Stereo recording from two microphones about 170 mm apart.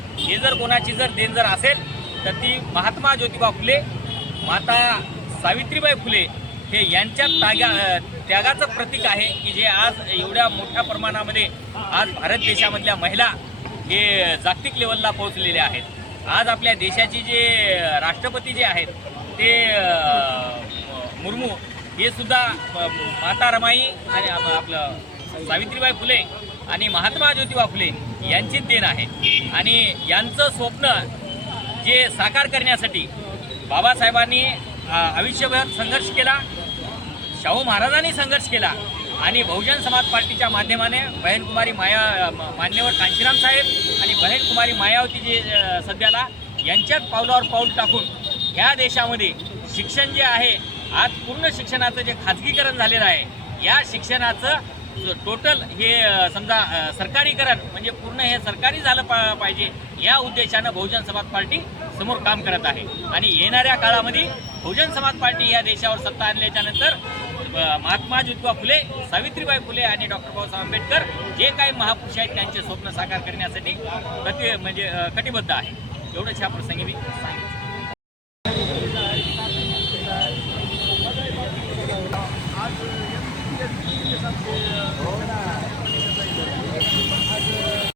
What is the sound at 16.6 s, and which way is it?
Speech, 50° right (ahead or behind).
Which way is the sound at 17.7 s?
10° right (ahead or behind).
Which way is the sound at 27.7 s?
50° right (ahead or behind).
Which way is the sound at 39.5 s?
5° right (ahead or behind).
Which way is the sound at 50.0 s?
10° right (ahead or behind).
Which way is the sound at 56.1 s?
10° right (ahead or behind).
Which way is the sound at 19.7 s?
10° right (ahead or behind).